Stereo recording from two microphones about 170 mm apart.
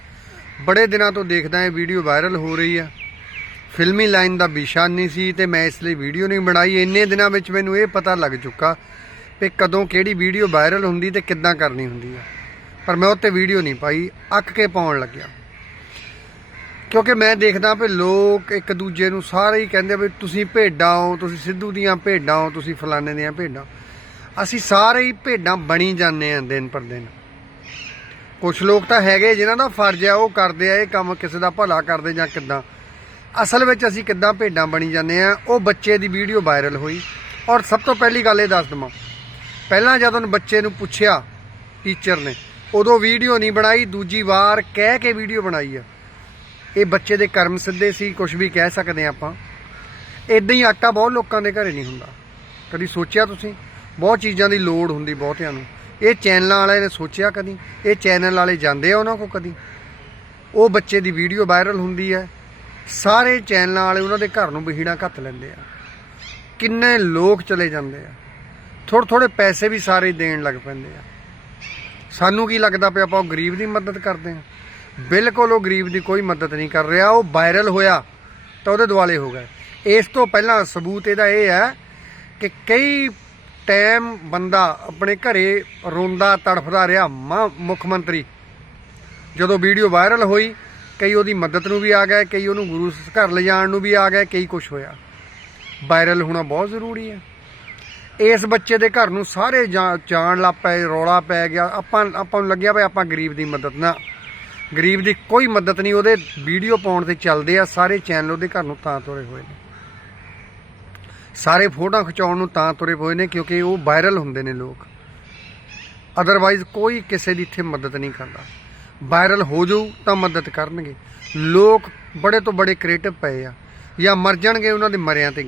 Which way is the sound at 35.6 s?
5° left (ahead or behind).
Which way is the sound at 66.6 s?
10° left (ahead or behind).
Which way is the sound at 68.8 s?
10° left (ahead or behind).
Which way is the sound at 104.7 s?
10° left (ahead or behind).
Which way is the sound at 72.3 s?
5° left (ahead or behind).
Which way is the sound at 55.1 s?
10° right (ahead or behind).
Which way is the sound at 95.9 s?
5° left (ahead or behind).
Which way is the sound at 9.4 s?
5° left (ahead or behind).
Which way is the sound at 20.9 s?
5° left (ahead or behind).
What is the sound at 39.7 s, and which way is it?
A man's voice, 5° left (ahead or behind).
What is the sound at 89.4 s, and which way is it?
Speech, 10° left (ahead or behind).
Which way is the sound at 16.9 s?
Centre (ahead or behind).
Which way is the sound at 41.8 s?
5° left (ahead or behind).